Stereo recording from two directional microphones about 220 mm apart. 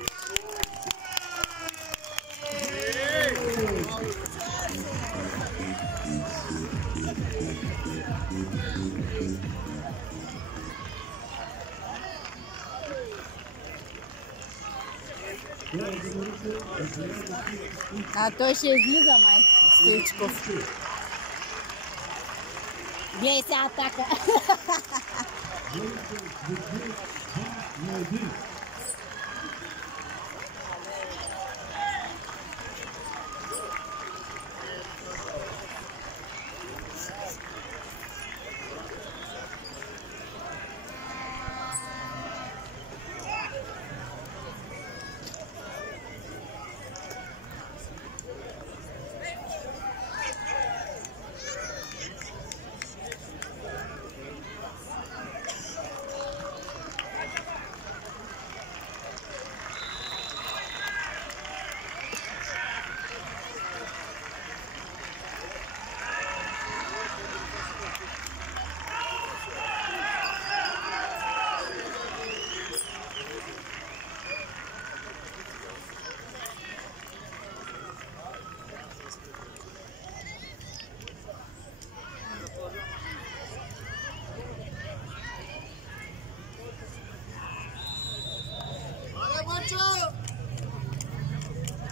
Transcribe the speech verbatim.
А той ще знизу май Стоичков. Бейся, атака.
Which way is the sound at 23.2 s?
20° left (ahead or behind).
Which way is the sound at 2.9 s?
Centre (ahead or behind).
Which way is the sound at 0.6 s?
20° left (ahead or behind).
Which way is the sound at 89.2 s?
15° left (ahead or behind).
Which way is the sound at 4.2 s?
25° left (ahead or behind).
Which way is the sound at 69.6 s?
5° right (ahead or behind).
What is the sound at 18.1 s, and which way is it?
Speech, 20° left (ahead or behind).